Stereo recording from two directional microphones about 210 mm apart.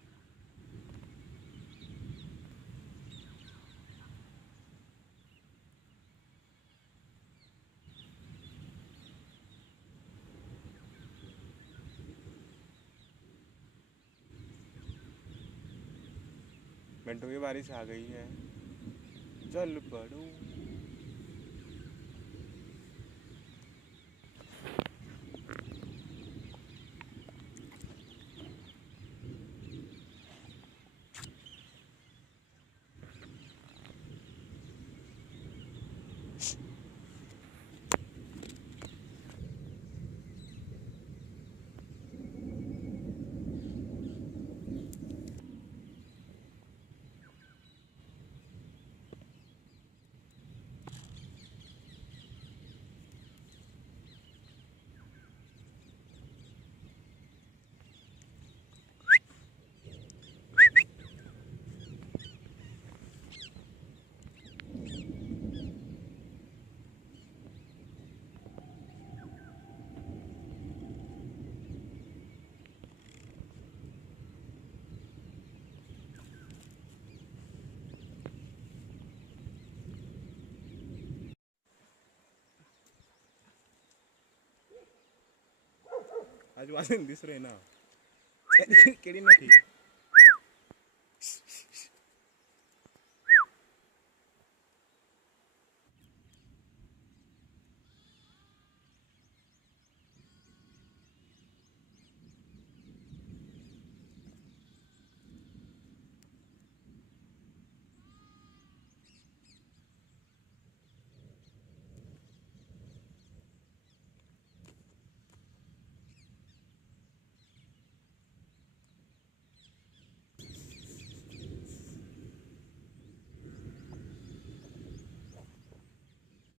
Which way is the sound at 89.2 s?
10° left (ahead or behind).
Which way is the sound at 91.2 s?
40° left (ahead or behind).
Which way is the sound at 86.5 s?
45° left (ahead or behind).